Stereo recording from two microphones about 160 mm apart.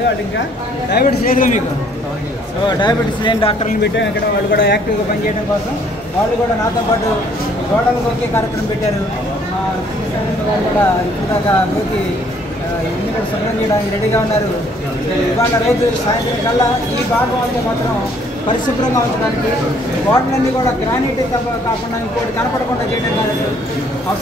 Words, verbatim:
ఇంకా డయాబెటీస్ లేదు మీకు. సో డయాబెటీస్ లేని డాక్టర్ని పెట్టాము ఇక్కడ. వాళ్ళు కూడా యాక్టివ్గా పనిచేయడం కోసం వాళ్ళు కూడా నాతో పాటు గోడలకు ఒకే కార్యక్రమం పెట్టారు. వాళ్ళు కూడా ఇప్పుడు దాకా గోతి ఇన్ని కూడా శుభ్రం చేయడానికి రెడీగా ఉన్నారు. ఇవాళ రేపు సాయంత్రం కల్లా ఈ భాగం అయితే మాత్రం పరిశుభ్రంగా ఉంచడానికి గోడలన్నీ కూడా గ్రానైట్ తప్ప కాకుండా ఇంకోటి కనపడకుండా చేయడం కాదు.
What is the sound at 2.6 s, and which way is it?
Speech, 30° left (ahead or behind).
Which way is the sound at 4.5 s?
65° left (ahead or behind).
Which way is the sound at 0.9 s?
65° left (ahead or behind).